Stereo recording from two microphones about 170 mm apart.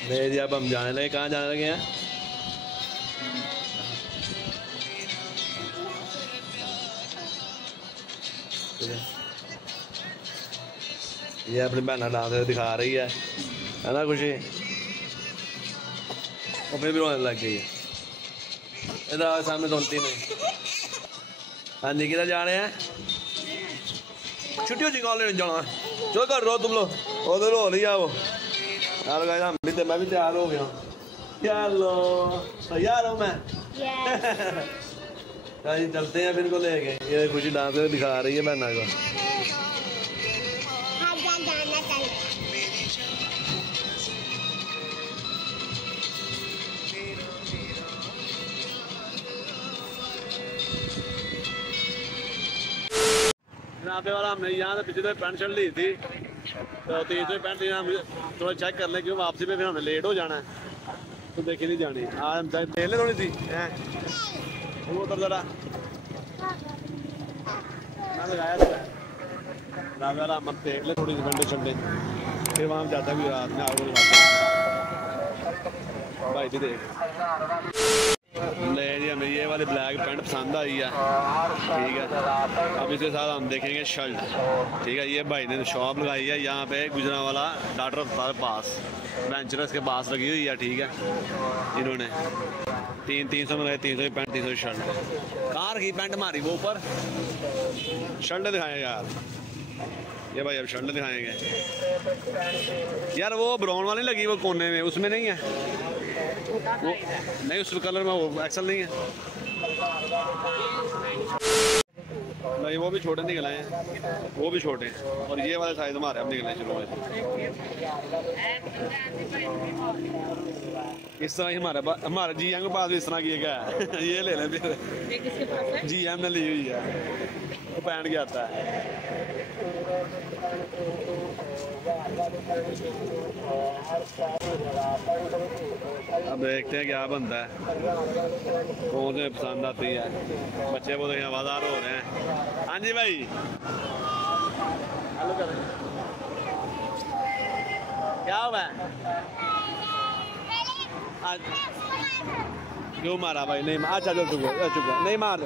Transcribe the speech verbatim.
जी अब हम जाने लगे। कहाँ जाने लगे हैं? ये अपनी बहना डांस दिखा रही है है ना खुशी, और फिर भी रोने लग गई है। इधर सामने सुनती नहीं। हाँ जी किधर जा रहे हैं? छुट्टियों जी कॉलेज जाना, चलो कर रो तुम लोग, उधर हो रही है वो यार। गाइस हम भी मैं भी तैयार हो गया। चलो तैयार हूँ मैं। yes. चलते हैं फिर को लेके। ये खुशी डांस दिखा रही है बहना को। जनाबे वाला हमने यहाँ से पिछले पैंट शर्ट ली थी, तो तीसरे पैंट यहाँ थोड़ा चेक कर लें क्यों वापसी में फिर हमें लेट हो जाना है, तो देखी नहीं जानी। आज हम देख ले थोड़ी सी वो उतर जरा लगाया जनाबे वाला हम देख ले थोड़ी सी पैंट शर्टें, फिर वहाँ जाता भी रात में आगे भाई भी देख ले जी। हमें ये वाली ब्लैक पैंट पसंद आई है, ठीक है। अब इसके साथ हम देखेंगे शर्ट, ठीक है। ये भाई ने शॉप लगाई है यहाँ पे गुजरांवाला डॉक्टर अस्पताल पास, वेंचरस के पास लगी हुई है, ठीक है। इन्होंने तीन तीन सौ में तीन सौ की पैंट, तीन सौ की शर्ट। कहाँ रखी पैंट हमारी वो ऊपर? शर्ट दिखाएंगे यार, ये भाई अब शर्ट दिखाएंगे यार। वो ब्राउन वाली लगी वो कोने में, उसमें नहीं है वो, नहीं उस कलर में वो एक्सल नहीं है नहीं, वो भी छोटे निकले हैं, वो भी छोटे हैं, और ये वाले साइज हमारे अब निकले। चलो इस तरह ही हमारे हमारे जी एम के पास भी इस तरह किया गया है। ये ले लें फिर, जी एम ने ली हुई है, वो पहन के आता है। अब देखते हैं क्या बनता है, कौन से पसंद आती है। बच्चे बहुत हवादार हो रहे हैं। हाँ जी भाई हेलो कर क्या हुआ है? आज क्यों मारा भाई? नहीं अच्छा चल चुका चुका नहीं मार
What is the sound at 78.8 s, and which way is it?
Speech, 10° right (ahead or behind).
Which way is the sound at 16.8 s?
5° left (ahead or behind).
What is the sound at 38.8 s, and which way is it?
Music, 65° left (ahead or behind).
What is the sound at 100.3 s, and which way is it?
Speech, 5° left (ahead or behind).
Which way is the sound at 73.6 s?
Centre (ahead or behind).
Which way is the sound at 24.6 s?
10° left (ahead or behind).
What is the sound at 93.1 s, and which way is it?
Speech, 15° left (ahead or behind).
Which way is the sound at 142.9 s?
35° left (ahead or behind).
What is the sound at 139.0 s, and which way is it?
Speech, 5° left (ahead or behind).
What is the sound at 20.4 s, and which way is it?
Baby laughter, 35° left (ahead or behind).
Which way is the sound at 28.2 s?
90° left.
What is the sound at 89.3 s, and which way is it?
Speech, 20° left (ahead or behind).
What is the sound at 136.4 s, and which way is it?
Speech, 10° left (ahead or behind).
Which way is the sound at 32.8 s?
Centre (ahead or behind).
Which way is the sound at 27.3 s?
15° left (ahead or behind).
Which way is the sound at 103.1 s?
10° left (ahead or behind).